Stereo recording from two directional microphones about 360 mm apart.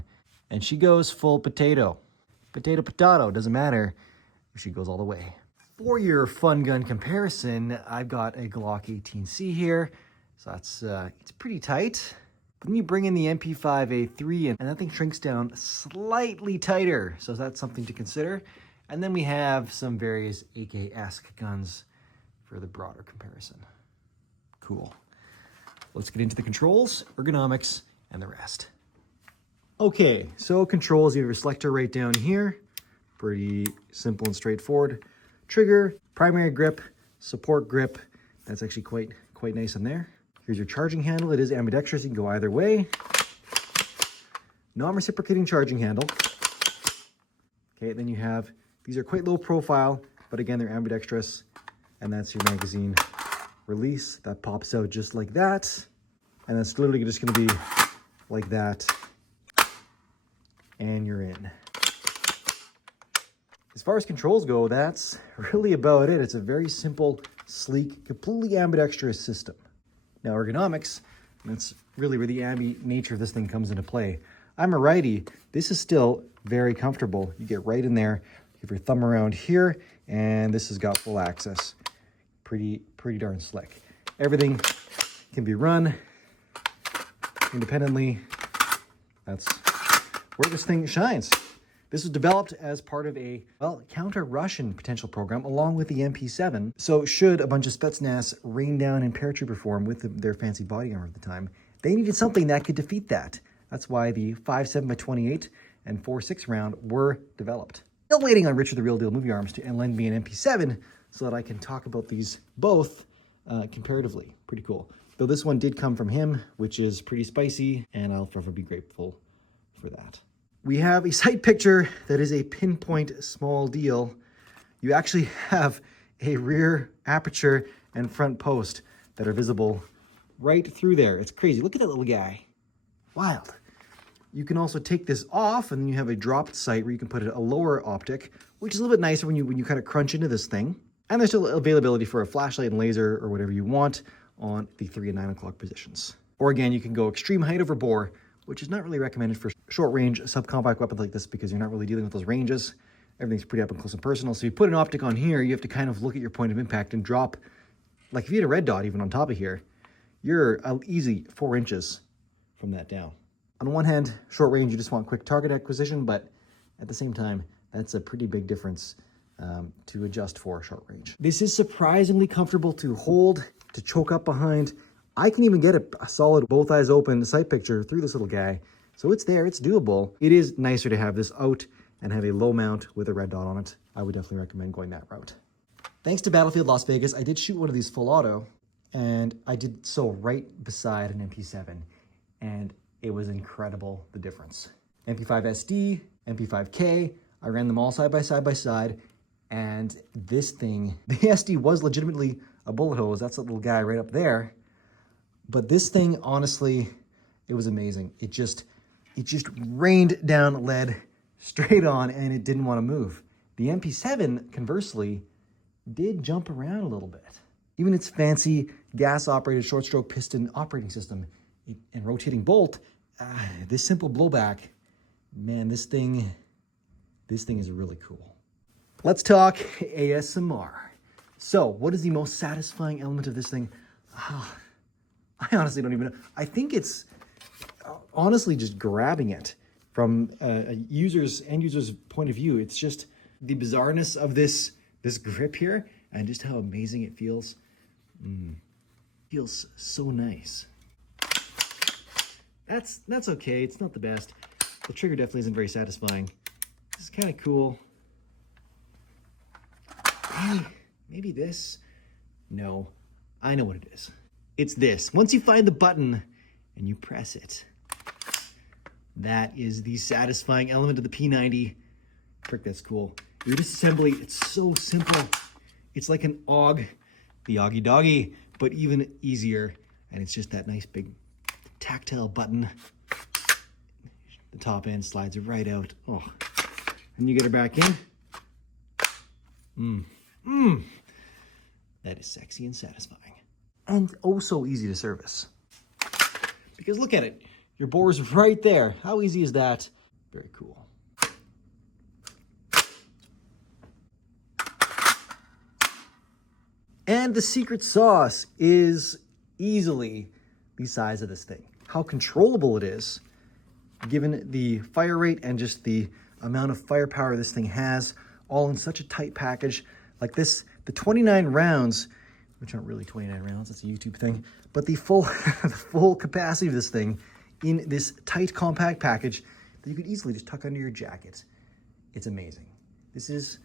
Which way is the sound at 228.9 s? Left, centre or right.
Centre.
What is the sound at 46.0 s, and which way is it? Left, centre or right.
Typewriter, centre.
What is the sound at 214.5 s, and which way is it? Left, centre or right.
Speech, centre.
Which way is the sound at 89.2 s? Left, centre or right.
Centre.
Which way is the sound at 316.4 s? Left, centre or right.
Centre.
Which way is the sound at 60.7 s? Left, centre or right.
Centre.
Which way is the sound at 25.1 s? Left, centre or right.
Centre.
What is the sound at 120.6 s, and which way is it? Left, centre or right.
Speech, centre.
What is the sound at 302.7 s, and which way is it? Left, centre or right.
Cap gun, centre.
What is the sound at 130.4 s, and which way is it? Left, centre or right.
Speech, centre.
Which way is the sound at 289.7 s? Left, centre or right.
Centre.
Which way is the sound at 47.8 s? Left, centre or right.
Centre.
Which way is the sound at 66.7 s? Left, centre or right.
Centre.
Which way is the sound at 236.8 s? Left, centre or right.
Centre.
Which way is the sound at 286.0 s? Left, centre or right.
Left.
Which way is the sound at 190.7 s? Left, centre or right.
Centre.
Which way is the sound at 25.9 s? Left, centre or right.
Centre.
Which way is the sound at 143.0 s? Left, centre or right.
Centre.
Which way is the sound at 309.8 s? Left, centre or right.
Centre.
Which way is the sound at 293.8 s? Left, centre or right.
Centre.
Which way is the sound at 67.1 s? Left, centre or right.
Centre.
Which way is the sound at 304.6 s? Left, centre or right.
Centre.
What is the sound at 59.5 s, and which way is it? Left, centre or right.
Cap gun, centre.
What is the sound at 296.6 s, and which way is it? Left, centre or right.
Speech, left.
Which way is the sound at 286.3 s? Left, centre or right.
Centre.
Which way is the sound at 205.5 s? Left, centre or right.
Centre.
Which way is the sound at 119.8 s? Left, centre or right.
Centre.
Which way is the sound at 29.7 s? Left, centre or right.
Centre.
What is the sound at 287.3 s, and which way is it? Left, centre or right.
Speech, left.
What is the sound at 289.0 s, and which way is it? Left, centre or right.
Cap gun, centre.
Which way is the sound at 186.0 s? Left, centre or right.
Centre.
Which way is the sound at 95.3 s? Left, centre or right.
Centre.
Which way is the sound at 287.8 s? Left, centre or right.
Centre.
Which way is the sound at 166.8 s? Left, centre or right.
Centre.